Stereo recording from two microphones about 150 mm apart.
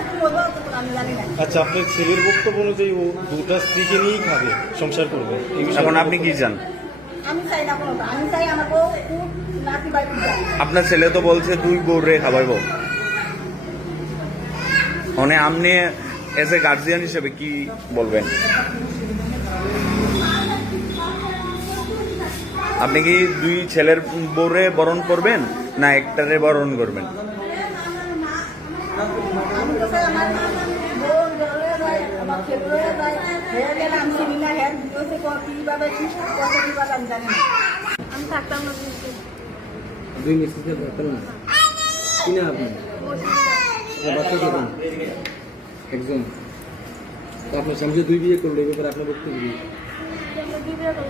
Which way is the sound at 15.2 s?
20° right (ahead or behind).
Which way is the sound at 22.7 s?
15° right (ahead or behind).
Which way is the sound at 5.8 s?
20° right (ahead or behind).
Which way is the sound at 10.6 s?
15° right (ahead or behind).